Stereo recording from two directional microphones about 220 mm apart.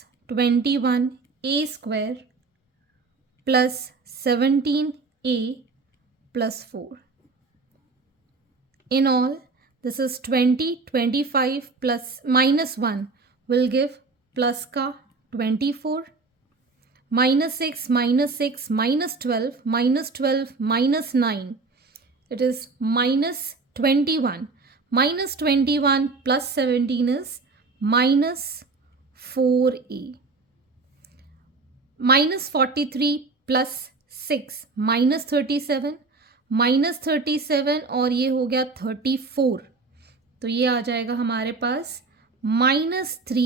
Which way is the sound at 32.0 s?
45° right (ahead or behind).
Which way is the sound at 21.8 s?
45° right (ahead or behind).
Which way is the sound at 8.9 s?
45° right (ahead or behind).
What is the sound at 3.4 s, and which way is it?
A woman's voice, 45° right (ahead or behind).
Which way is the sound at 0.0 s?
45° right (ahead or behind).